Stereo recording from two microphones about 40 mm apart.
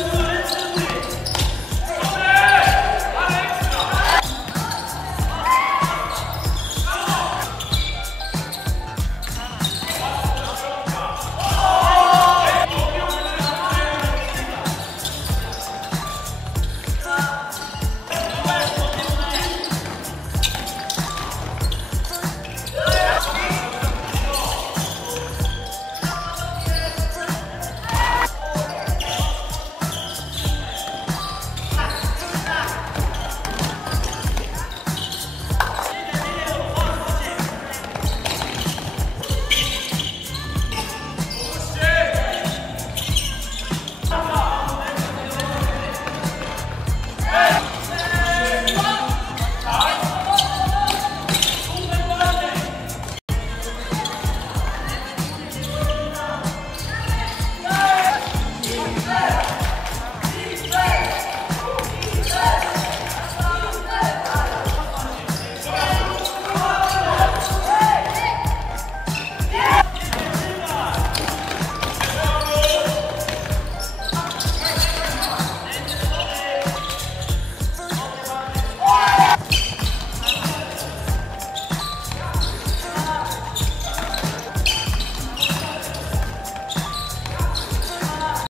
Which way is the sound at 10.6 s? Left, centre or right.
Centre.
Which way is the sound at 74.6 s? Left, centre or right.
Right.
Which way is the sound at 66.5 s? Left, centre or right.
Centre.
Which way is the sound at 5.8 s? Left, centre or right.
Centre.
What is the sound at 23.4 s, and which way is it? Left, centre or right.
Music, centre.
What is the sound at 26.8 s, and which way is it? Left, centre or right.
Basketball bounce, centre.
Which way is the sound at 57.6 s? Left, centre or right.
Centre.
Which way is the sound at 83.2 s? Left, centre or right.
Centre.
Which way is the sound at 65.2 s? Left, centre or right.
Centre.